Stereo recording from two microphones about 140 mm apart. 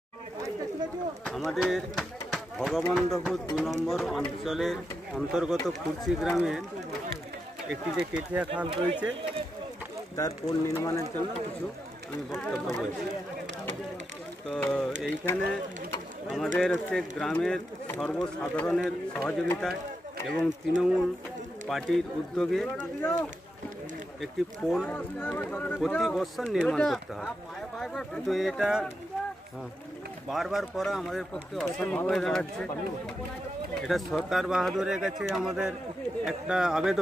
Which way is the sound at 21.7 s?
Centre (ahead or behind).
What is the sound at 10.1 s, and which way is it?
Speech, 20° left (ahead or behind).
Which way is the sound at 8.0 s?
10° right (ahead or behind).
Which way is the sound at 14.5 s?
5° left (ahead or behind).